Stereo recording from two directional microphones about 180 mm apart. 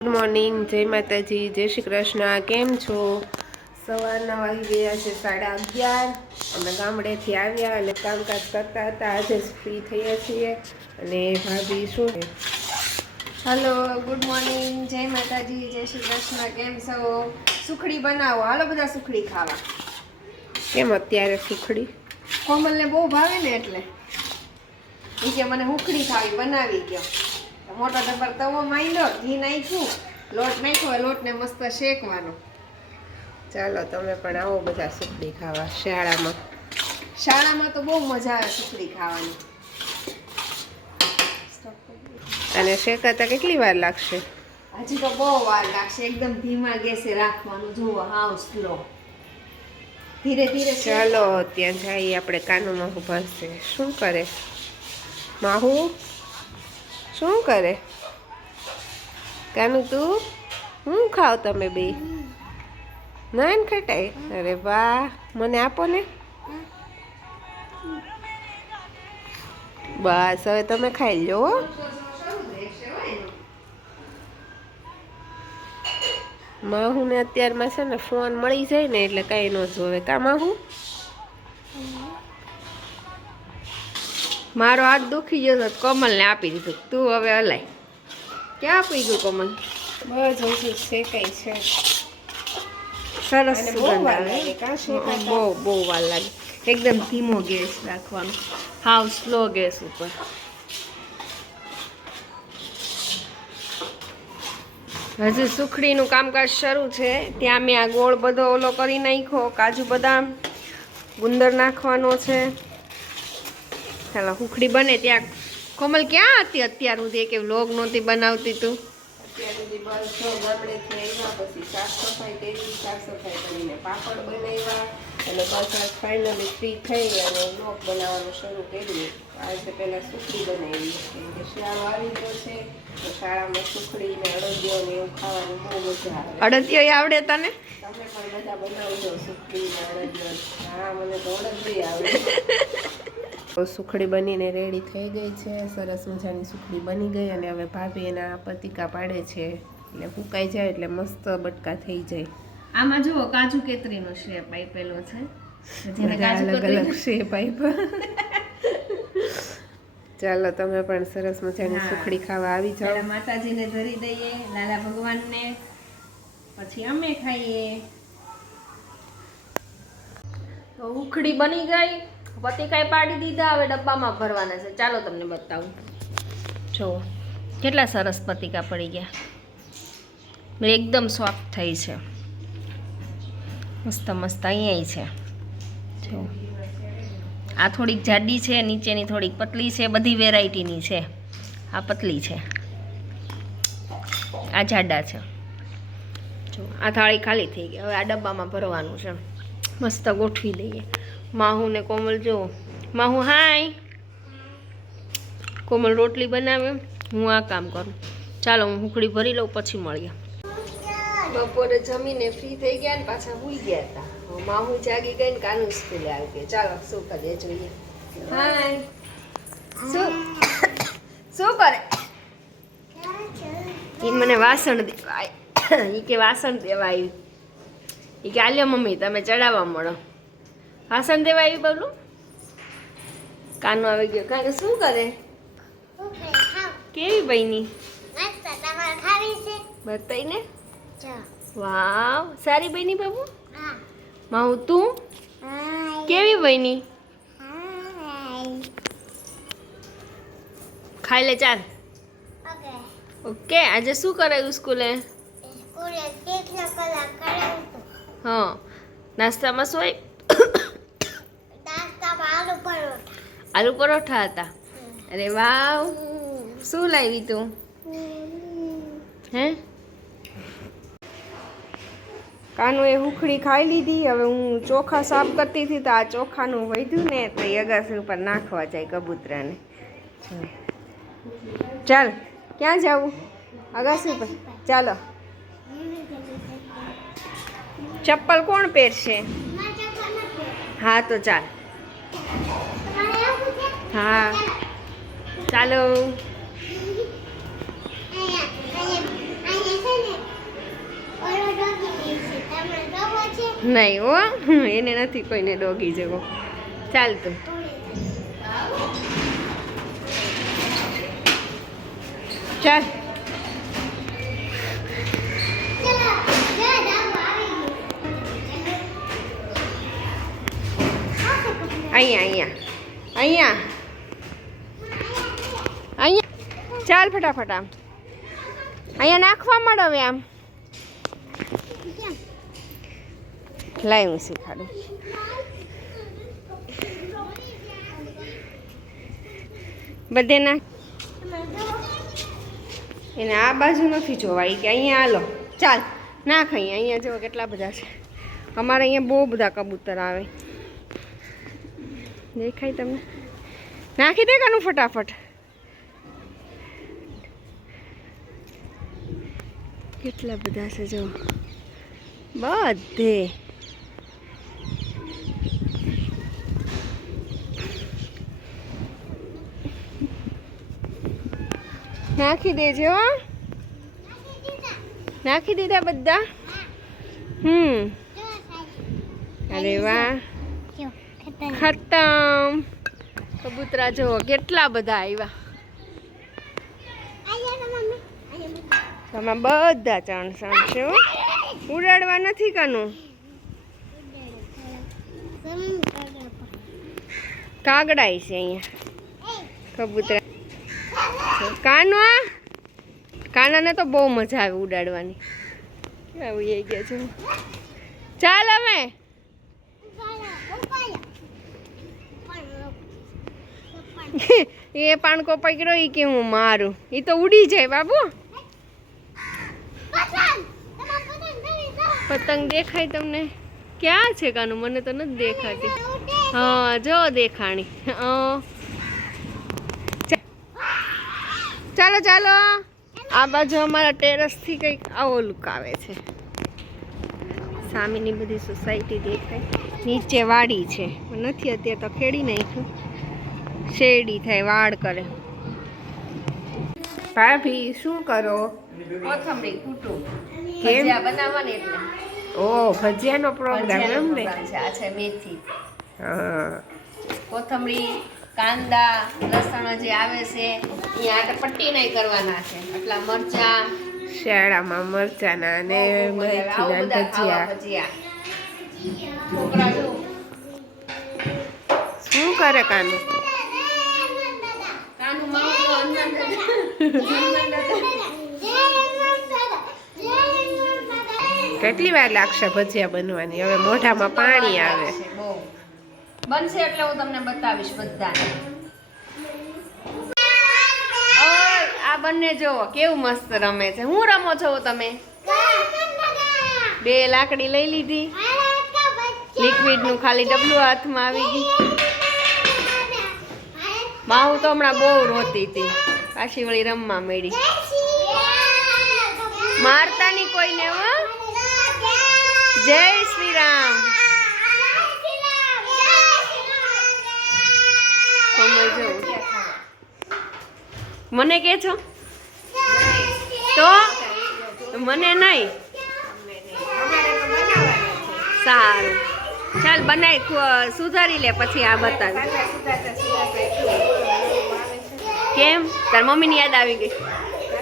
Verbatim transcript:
Good morning, જય માતાજી, જય શ્રી કૃષ્ણ. કેમ છો? સવારના વાગી ગયા છે સાડા અગિયાર. અમે ગામડેથી આવ્યા અને કામકાજ કરતા હતા. આજે ફ્રી થયા છીએ અને ભાભી શું હલો ગુડ મોર્નિંગ, જય માતાજી, જય શ્રી કૃષ્ણ. કેમ છો? સુખડી બનાવો, હાલો બધા સુખડી ખાવા. કેમ અત્યારે સુખડી? કોમલને બહુ ભાવે ને એટલે એ કે મને સુખડી ખાવી, બનાવી ગયો. મોટો ડબ્બર તવો માંડ્યો, ઘી નાખ્યું, લોટ નાખ્યો, લોટને મસ્ત શેકવાનો. ચાલો તમે પણ આવો બધા સુખડી ખાવા. શાળામાં શાળામાં તો બહુ મજા આવે સુખડી ખાવાની. અને શેકાતા કેટલી વાર લાગશે? હજી તો બહુ વાર લાગશે. એકદમ ધીમા ગેસે રાખવાનું. જુઓ, હાવ સ્લો, ધીરે ધીરે. ચાલો ત્યાં જઈએ આપણે. કાનું માહુ ભરશે. શું કરે માહુ? શું કરે કાનું? તું હું ખાવ તમે બે? નાન ખટાય? અરે વાહ, મને આપો ને. બસ હવે તમે ખાઈ લો. માહુ ને અત્યારમાં છે ને ફોન મળી જાય ને એટલે કઈ ન જોવે. કા માહુ? મારો હાથ દુખી ગયો તો કમલને આપી દીધું. તું હવે હલાય. ક્યાં આપી ગયું કમલ? બસ ઓછું શેકાય છે. સરસ સુગંધ આવે. બહુ બહુ વાર લાગે. એકદમ ધીમો ગેસ રાખવાનો, હાવ સ્લો ગેસ ઉપર. હજુ સુખડીનું કામકાજ શરૂ છે. ત્યાં મેં આ ગોળ બધો ઓલો કરી નાખ્યો. કાજુ બદામ ગુંદર નાખવાનો છે. ચાલો સુખડી બને ત્યાં. કોમલ ક્યાં હતી અત્યાર સુધી? કે વ્લોગ નહોતી બનાવતી તું? અત્યાર સુધી બસ ગામડેથી આવ્યા, પછી સાફ સફાઈ કરી, સાફ સફાઈ કરીને પાપડ બનાવ્યા અને બસ આજ ફાઇનલી ફ્રી થઈ અને વ્લોગ બનાવવાનું શરૂ કર્યું. આજે પહેલાં સુખડી બનાવી, કેમ કે શિયાળો આવી ગયો છે તો શાળામાં સુખડી ને અડદિયો ને એવું ખાવાની બહુ મજા આવે. અડદિયો આવડે તને? તમે પણ બધા બનાવજો સુખડી ને અડદિયો. હા, મને તો અડદિયો આવડે. સુખડી બનીને રેડી થઈ ગઈ છે. સરસ મજાની સુખડી બની ગઈ અને હવે ભાભી એના પતિકા પાડે છે એટલે ફૂંકાઈ જાય એટલે મસ્ત બટકા થઈ જાય. આમાં જુઓ કાજુ કેતરીનો શેપ આપેલો છે. અલગ અલગ શેપ આપ્યો. ચાલો તમે પણ સરસ મજાની સુખડી ખાવા આવી જાઓ. માતાજીને ધરી દઈએ, લાલા ભગવાનને, પછી અમે ખાઈએ. તો ઉખડી બની ગઈ, પતિકાઈ પાડી દીધા. હવે ડબ્બામાં ભરવાના છે. ચાલો તમને બતાવું. જો કેટલા સરસ પતિકા પડી ગયા. એકદમ સોફ્ટ થઈ છે. મસ્ત મસ્ત અહીંયા છે. જો આ થોડીક જાડી છે, નીચેની થોડીક પતલી છે. બધી વેરાયટીની છે. આ પતલી છે, આ જાડા છે. જો આ થાળી ખાલી થઈ ગઈ. હવે આ ડબ્બામાં ભરવાનું છે. મસ્ત ગોઠવી દઈએ. માહુ ને કોમલ જો. માહુ હાય. કોમલ રોટલી બનાવે, હું આ કામ કરું. ચાલો હું સુખડી ભરી લઉં, પછી મળીએ. બપોરે જમીને ફ્રી થઈ ગયા ને પાછા સૂઈ ગયા હતા. માહુ જાગી ગઈ ને કાનું સ્કૂલે આવી ગઈ. ચાલો શું કરીએ જોઈએ. હાય. શું શું કરે? એ મને વાસણ દેવા. એ કે વાસણ દેવા આવ્યું. એ કે આલ્યો મમ્મી તમે ચડાવવા મળો. વાસણ દેવા આવી બોલું. કાનો આવી ગયો. કાનો શું કરે? કેવી બની? બતાઈ ને. વાવ, સારી બની બાબુ. માહુ તું કેવી બની? ખાઈ લે ચાલ. ઓકે. આજે શું કરાયું સ્કૂલે? હા, નાસ્તામાં શું હોય? આલુ પરોઠા હતા. અરે વાવ, શું લાવી તું? હે કાનુએ હુખડી ખાઈ લીધી. હવે હું ચોખા સાફ કરતી હતી તો આ ચોખાનું વધ્યું ને તો એ અગાસી ઉપર નાખવા જાય કબૂતરાને. ચાલ ક્યાં જવું? અગાસી ઉપર ચાલો. ચપ્પલ કોણ પહેરશે? હા તો ચાલ. હા ચાલો. નહીં હો, એને નથી કોઈને ડોગી જેવો. ચાલ તું. ચાલ અહીંયા અહીંયા અહીંયા અહીંયા ચાલ ફટાફટ. આમ અહીંયા નાખવા માંડ હવે. આમ લાઈ હું શીખાડું. બધે ના એને આ બાજુ નથી જોવાય કે અહીંયા હાલો. ચાલ નાખ અહીંયા. અહીંયા જો કેટલા બધા છે. અમારે અહીંયા બહુ બધા કબૂતર આવે. દેખાય તમને? નાખી દે કાનું ફટાફટ. કેટલા બધા છે જો બધે. નાખી દેજો. નાખી દીધા બધા. હમ અરે વાહ ખતમ. કબૂતરા જો કેટલા બધા આવ્યા. તમારા બધા ચણ સણ છે. ઉડાડવા નથી કાનું. કાગડાય છે અહીંયા કબૂતરા. કાનો કાનાને તો બહુ મજા આવે ઉડાડવાની. આવી ગયા છે. ચાલ હવે એ પાણકો પકડ્યો એ કે હું મારું. એ તો ઉડી જાય બાબુ. પતંગ દેખાય તમને? ક્યાં છે કાનું? મને તો નથી દેખાતી. હા જો દેખાણી. ચાલો ચાલો. આ બાજુ અમારા ટેરેસથી કંઈક આવો લુક આવે છે. સામેની બધી સોસાયટી દેખાય. નીચે વાડી છે. નથી અત્યારે તો ખેડી નાખ્યું. શેરડી થાય વાડ કરે. ભાભી શું કરો? કોથમરી કૂટું. ભજીયા બનાવવાની એટલે. ઓ ભજીયાનો પ્રોગ્રામ એમ ને? આ છે મેથી. હા કોથમરી કાંદા લસણ જે આવે છે અહીંયા પટ્ટી નહીં કરવાના છે. એટલા મરચા શિયાળામાં મરચાના અને મેથીના ભજીયા. છોકરા જો શું કરે કાનું? કાનું માવું કેટલી વાર લાગશે ભજીયા બનવાની? હવે મોઢામાં પાણી આવે. બનશે એટલે હું તમને બતાવીશ બધાને. આ બંને જોવો કેવું મસ્ત રમે છે. હું રમો છો તમે? બે લાકડી લઈ લીધી. લિક્વિડ નું ખાલી ડબલું હાથમાં આવી ગઈ. માહુ તો હમણાં બહુ રોતી હતી. પાછી વળી રમવા મળી. મારતા નહીં કોઈને હો. જય શ્રી રામ. મને કે છો તો મને નહીં. સારું ચાલ બનાવી સુધારી લે પછી આ બતાવી. કેમ તાર મમ્મીની યાદ આવી ગઈ?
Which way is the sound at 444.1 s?
Centre (ahead or behind).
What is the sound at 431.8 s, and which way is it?
Speech, 15° left (ahead or behind).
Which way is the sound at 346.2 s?
5° left (ahead or behind).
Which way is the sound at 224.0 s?
Centre (ahead or behind).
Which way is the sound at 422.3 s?
Centre (ahead or behind).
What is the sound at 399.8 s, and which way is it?
Speech, 10° left (ahead or behind).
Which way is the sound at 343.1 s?
Centre (ahead or behind).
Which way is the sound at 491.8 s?
5° left (ahead or behind).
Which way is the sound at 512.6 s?
10° left (ahead or behind).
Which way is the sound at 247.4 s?
15° right (ahead or behind).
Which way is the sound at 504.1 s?
10° left (ahead or behind).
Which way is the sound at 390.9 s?
35° right (ahead or behind).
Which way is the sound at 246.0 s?
Centre (ahead or behind).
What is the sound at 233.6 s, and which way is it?
A woman's voice, 5° left (ahead or behind).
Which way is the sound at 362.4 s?
Centre (ahead or behind).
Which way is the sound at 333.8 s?
15° left (ahead or behind).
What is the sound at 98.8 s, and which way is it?
Speech, centre (ahead or behind).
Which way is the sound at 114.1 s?
5° left (ahead or behind).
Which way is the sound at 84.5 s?
10° left (ahead or behind).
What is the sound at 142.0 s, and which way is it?
Speech, 10° left (ahead or behind).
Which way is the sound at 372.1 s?
15° left (ahead or behind).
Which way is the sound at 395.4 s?
25° right (ahead or behind).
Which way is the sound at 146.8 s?
15° right (ahead or behind).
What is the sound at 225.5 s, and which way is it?
A woman's voice, 15° left (ahead or behind).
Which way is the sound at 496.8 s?
5° left (ahead or behind).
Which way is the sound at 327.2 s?
10° left (ahead or behind).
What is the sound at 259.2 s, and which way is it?
Cough, centre (ahead or behind).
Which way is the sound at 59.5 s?
Centre (ahead or behind).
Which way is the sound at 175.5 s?
55° left (ahead or behind).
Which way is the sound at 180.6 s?
15° left (ahead or behind).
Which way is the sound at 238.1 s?
5° right (ahead or behind).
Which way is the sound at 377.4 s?
10° left (ahead or behind).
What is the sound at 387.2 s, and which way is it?
Children playing, 20° right (ahead or behind).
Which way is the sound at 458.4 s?
5° right (ahead or behind).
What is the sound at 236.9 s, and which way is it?
A woman's voice, centre (ahead or behind).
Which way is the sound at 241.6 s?
5° left (ahead or behind).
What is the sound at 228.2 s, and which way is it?
Speech, 5° left (ahead or behind).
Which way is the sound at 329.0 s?
10° left (ahead or behind).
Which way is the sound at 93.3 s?
5° left (ahead or behind).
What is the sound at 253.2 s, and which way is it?
A woman's voice, centre (ahead or behind).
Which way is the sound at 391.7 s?
10° left (ahead or behind).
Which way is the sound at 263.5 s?
Centre (ahead or behind).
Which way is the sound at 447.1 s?
5° left (ahead or behind).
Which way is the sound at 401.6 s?
10° left (ahead or behind).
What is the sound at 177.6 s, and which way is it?
A woman's voice, 5° left (ahead or behind).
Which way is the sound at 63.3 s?
10° left (ahead or behind).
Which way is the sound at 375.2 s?
5° right (ahead or behind).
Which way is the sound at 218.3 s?
40° left (ahead or behind).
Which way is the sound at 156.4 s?
10° right (ahead or behind).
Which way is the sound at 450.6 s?
10° left (ahead or behind).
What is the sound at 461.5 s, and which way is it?
A woman's voice, 30° left (ahead or behind).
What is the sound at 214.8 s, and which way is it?
Speech, 10° left (ahead or behind).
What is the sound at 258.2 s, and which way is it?
A woman's voice, centre (ahead or behind).